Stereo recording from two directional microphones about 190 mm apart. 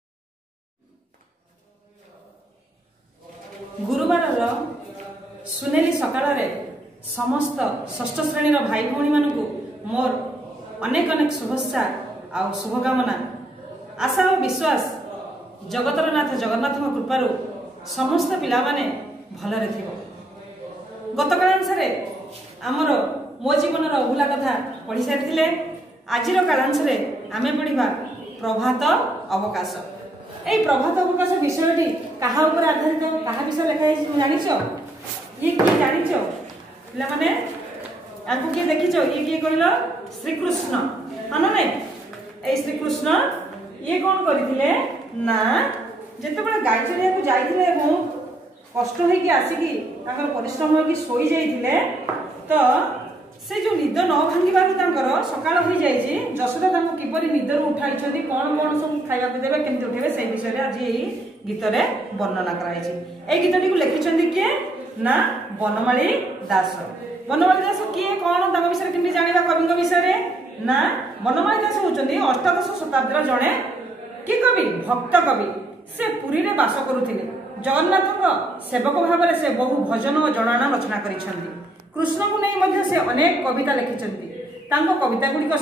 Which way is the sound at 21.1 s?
Centre (ahead or behind).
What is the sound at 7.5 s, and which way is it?
A woman's voice, 5° right (ahead or behind).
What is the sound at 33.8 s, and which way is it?
A woman's voice, 20° right (ahead or behind).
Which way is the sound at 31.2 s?
15° right (ahead or behind).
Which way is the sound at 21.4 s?
Centre (ahead or behind).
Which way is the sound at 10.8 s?
5° right (ahead or behind).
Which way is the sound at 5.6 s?
5° right (ahead or behind).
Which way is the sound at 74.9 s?
10° right (ahead or behind).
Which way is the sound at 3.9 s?
Centre (ahead or behind).